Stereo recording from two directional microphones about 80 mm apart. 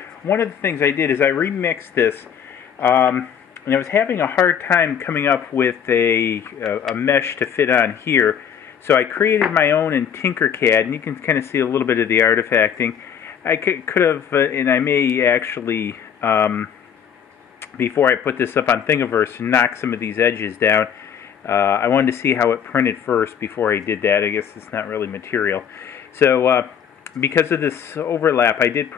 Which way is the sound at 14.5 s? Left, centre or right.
Left.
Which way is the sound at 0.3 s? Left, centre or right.
Left.